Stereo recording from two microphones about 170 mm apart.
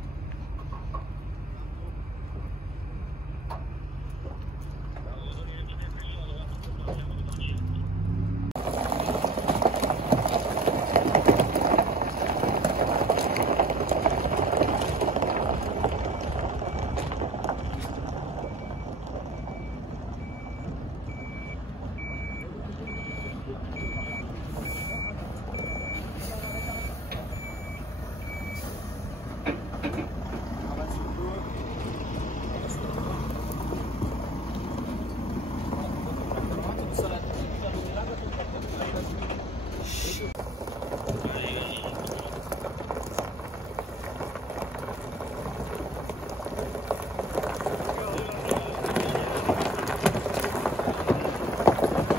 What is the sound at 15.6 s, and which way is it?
Boat, 40° right (ahead or behind).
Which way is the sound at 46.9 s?
5° right (ahead or behind).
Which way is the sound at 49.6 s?
Centre (ahead or behind).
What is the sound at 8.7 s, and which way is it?
Ratchet, 35° right (ahead or behind).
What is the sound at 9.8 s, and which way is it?
Run, 40° right (ahead or behind).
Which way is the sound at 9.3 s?
35° right (ahead or behind).